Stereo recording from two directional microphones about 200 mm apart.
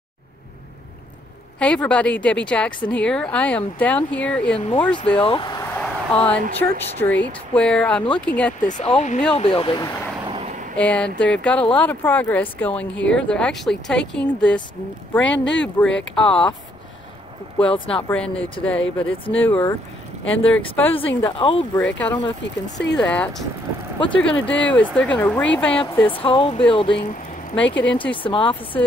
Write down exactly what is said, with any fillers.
Hey everybody, Debbie Jackson here. I am down here in Mooresville on Church Street where I'm looking at this old mill building. And they've got a lot of progress going here. They're actually taking this brand new brick off. Well, it's not brand new today, but it's newer. And they're exposing the old brick. I don't know if you can see that. What they're going to do is they're going to revamp this whole building, make it into some offices.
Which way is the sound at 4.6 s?
25° left (ahead or behind).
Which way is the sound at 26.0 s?
25° left (ahead or behind).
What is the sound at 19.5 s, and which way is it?
Speech, 10° left (ahead or behind).